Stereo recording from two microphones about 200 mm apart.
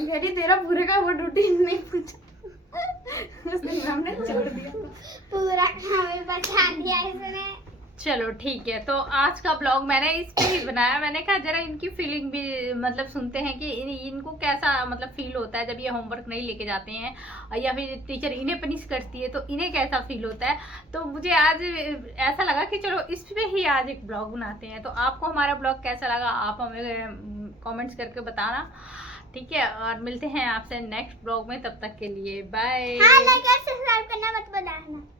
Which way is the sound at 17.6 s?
5° right (ahead or behind).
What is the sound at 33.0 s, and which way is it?
A child's voice, 15° right (ahead or behind).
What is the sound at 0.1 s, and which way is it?
A woman's voice, 15° left (ahead or behind).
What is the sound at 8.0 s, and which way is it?
A woman's voice, centre (ahead or behind).